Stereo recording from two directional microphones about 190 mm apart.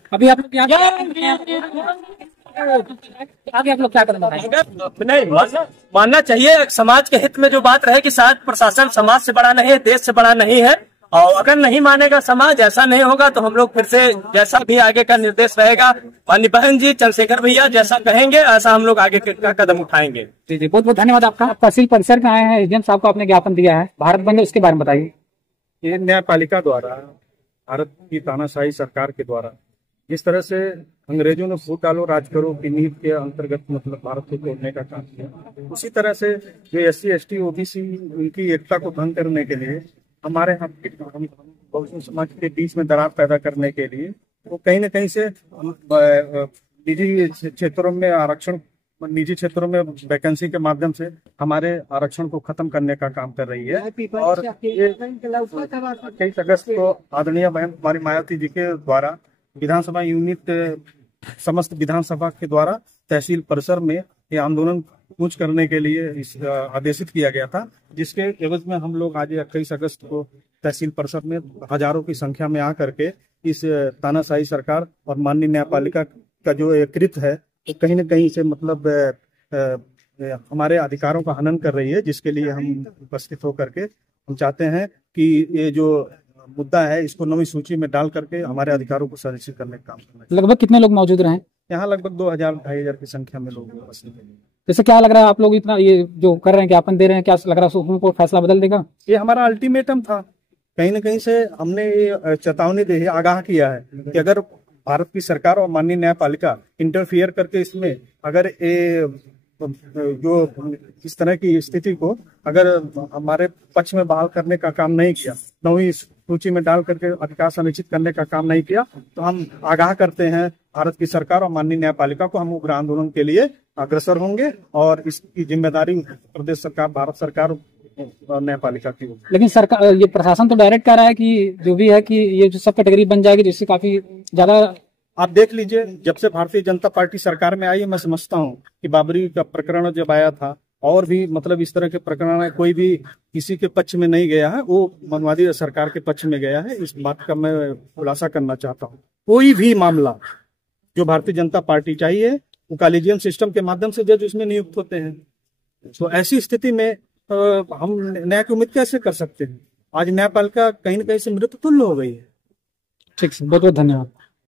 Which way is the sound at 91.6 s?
Centre (ahead or behind).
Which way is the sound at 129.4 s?
25° left (ahead or behind).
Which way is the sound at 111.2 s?
Centre (ahead or behind).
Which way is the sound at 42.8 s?
10° right (ahead or behind).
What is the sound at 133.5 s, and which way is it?
A man's voice, 30° left (ahead or behind).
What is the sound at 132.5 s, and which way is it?
Speech, 30° left (ahead or behind).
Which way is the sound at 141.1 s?
10° left (ahead or behind).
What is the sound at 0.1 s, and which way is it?
Speech, 65° right (ahead or behind).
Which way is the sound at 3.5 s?
50° right (ahead or behind).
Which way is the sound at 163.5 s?
35° left (ahead or behind).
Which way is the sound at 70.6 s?
Centre (ahead or behind).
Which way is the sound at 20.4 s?
60° right (ahead or behind).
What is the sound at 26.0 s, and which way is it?
A man's voice, 15° right (ahead or behind).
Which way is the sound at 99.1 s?
Centre (ahead or behind).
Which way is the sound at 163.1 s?
40° left (ahead or behind).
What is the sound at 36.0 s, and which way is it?
A man's voice, 10° right (ahead or behind).